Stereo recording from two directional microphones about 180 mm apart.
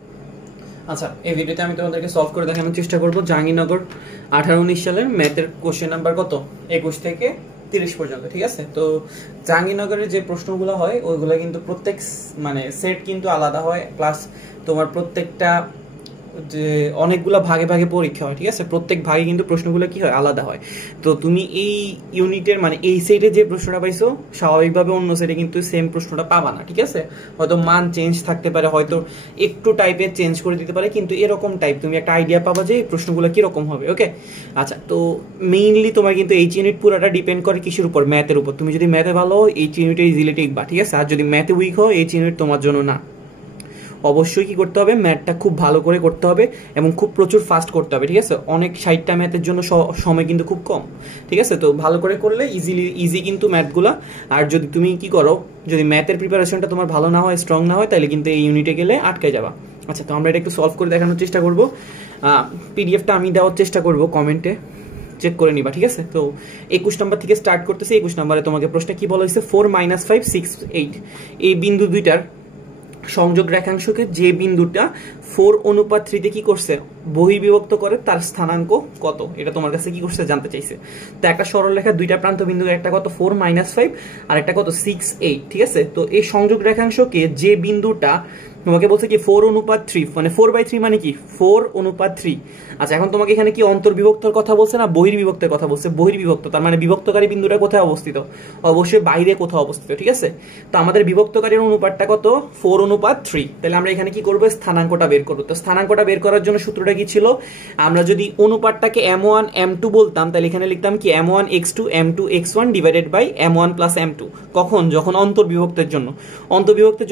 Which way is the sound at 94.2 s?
35° right (ahead or behind).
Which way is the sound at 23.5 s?
50° right (ahead or behind).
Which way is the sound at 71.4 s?
40° right (ahead or behind).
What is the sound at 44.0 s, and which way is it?
Speech, 50° right (ahead or behind).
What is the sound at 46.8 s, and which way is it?
Speech, 45° right (ahead or behind).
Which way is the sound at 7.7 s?
20° right (ahead or behind).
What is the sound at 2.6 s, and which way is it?
Speech, 55° right (ahead or behind).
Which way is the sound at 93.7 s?
60° right (ahead or behind).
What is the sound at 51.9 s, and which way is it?
Speech, 20° right (ahead or behind).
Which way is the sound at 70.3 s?
50° right (ahead or behind).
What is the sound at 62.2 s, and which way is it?
Speech, 40° right (ahead or behind).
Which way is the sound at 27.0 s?
25° right (ahead or behind).